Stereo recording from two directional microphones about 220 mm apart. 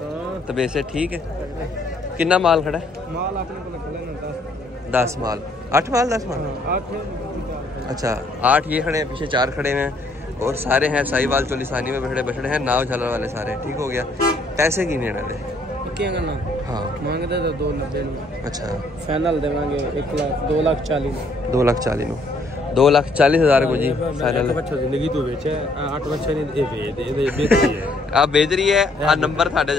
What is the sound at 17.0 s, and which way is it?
Speech, 50° right (ahead or behind).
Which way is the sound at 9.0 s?
20° right (ahead or behind).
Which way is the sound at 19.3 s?
55° right (ahead or behind).